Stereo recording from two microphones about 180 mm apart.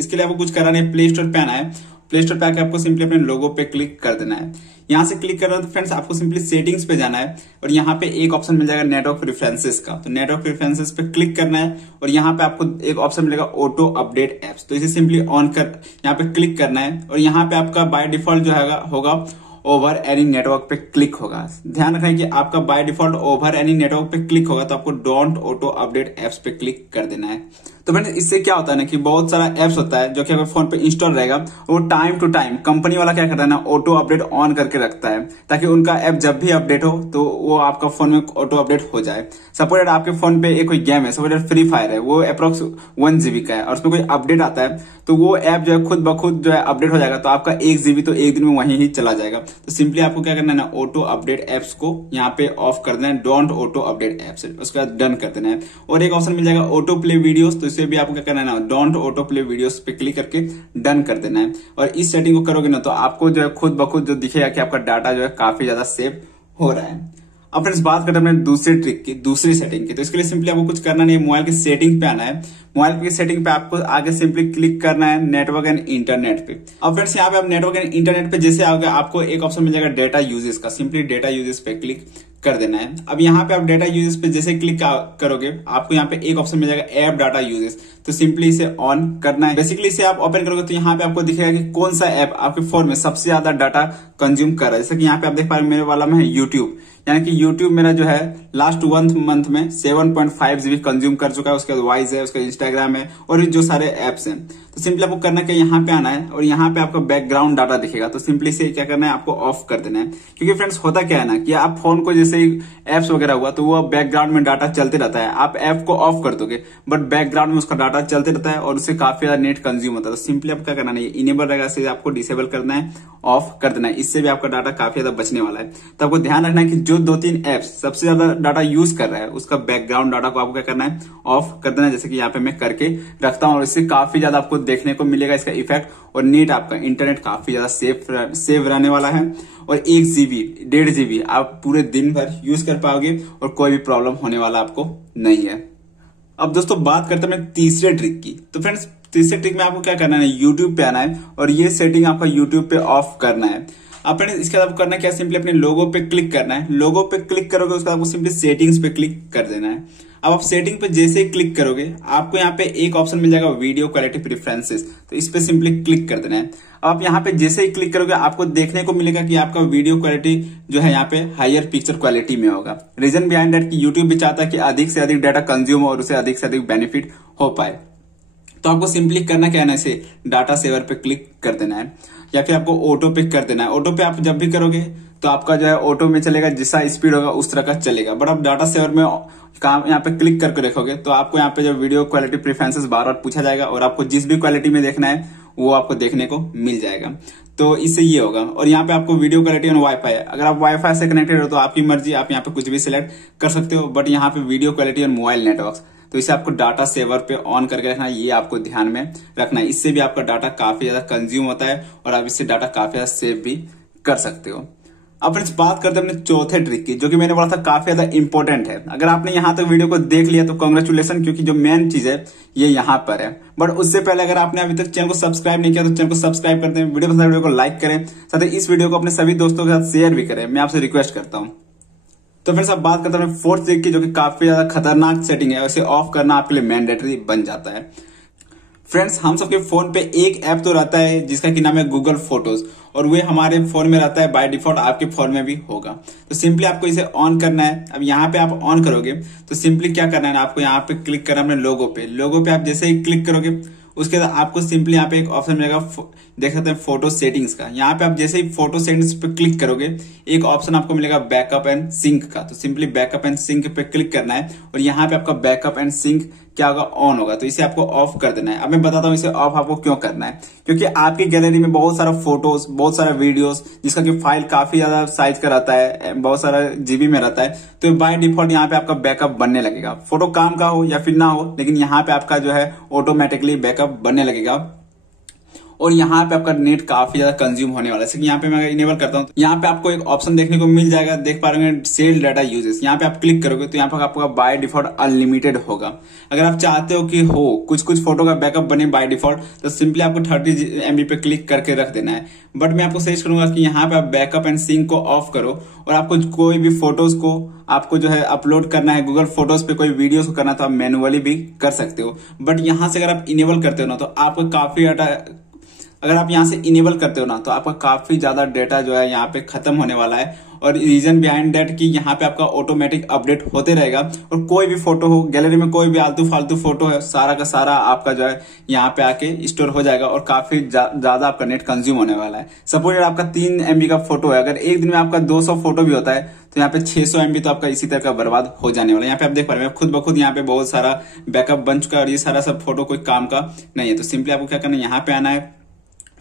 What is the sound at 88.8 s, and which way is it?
A man's voice, 20° left (ahead or behind).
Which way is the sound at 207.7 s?
25° left (ahead or behind).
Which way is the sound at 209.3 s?
30° left (ahead or behind).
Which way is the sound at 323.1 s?
35° left (ahead or behind).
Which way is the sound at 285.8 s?
20° left (ahead or behind).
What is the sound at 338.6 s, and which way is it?
Speech, 35° left (ahead or behind).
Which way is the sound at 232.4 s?
30° left (ahead or behind).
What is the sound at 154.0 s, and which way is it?
Speech, 35° left (ahead or behind).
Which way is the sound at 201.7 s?
30° left (ahead or behind).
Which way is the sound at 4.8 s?
35° left (ahead or behind).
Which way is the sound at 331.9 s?
30° left (ahead or behind).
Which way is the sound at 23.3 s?
35° left (ahead or behind).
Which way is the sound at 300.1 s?
40° left (ahead or behind).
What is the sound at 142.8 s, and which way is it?
Speech, 30° left (ahead or behind).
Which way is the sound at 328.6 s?
35° left (ahead or behind).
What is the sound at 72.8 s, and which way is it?
Speech, 15° left (ahead or behind).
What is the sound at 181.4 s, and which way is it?
Speech, 15° left (ahead or behind).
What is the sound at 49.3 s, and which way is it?
A man's voice, 35° left (ahead or behind).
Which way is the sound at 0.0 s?
40° left (ahead or behind).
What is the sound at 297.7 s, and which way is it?
A man's voice, 20° left (ahead or behind).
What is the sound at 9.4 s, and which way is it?
Speech, 35° left (ahead or behind).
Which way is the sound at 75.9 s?
30° left (ahead or behind).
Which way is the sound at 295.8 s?
35° left (ahead or behind).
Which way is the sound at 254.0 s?
40° left (ahead or behind).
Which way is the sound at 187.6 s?
30° left (ahead or behind).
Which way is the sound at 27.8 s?
15° left (ahead or behind).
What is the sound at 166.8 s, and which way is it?
Speech, 10° left (ahead or behind).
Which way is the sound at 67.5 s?
15° left (ahead or behind).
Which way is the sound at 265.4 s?
20° left (ahead or behind).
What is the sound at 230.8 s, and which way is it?
Speech, 10° left (ahead or behind).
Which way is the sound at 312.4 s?
35° left (ahead or behind).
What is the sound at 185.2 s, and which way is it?
Speech, 25° left (ahead or behind).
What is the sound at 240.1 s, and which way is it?
Speech, 20° left (ahead or behind).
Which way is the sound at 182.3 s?
30° left (ahead or behind).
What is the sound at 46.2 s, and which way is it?
A man's voice, 10° left (ahead or behind).